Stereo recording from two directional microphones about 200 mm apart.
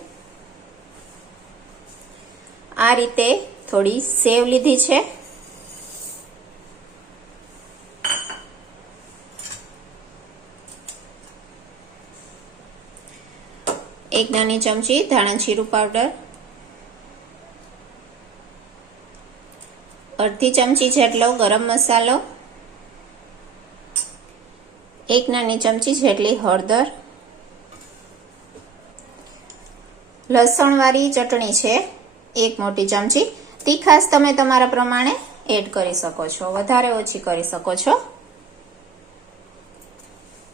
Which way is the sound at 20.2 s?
30° right (ahead or behind).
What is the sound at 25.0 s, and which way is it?
A woman's voice, 25° right (ahead or behind).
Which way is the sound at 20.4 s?
30° right (ahead or behind).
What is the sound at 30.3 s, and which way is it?
A woman's voice, 15° right (ahead or behind).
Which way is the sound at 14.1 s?
30° right (ahead or behind).